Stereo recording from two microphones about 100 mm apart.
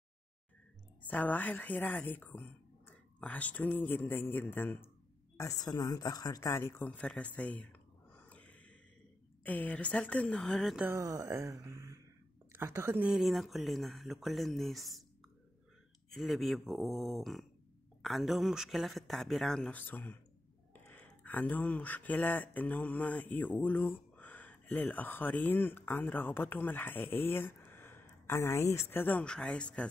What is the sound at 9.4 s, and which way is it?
A woman's voice, 15° left (ahead or behind).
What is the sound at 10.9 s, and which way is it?
Speech, 30° right (ahead or behind).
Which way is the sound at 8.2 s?
15° left (ahead or behind).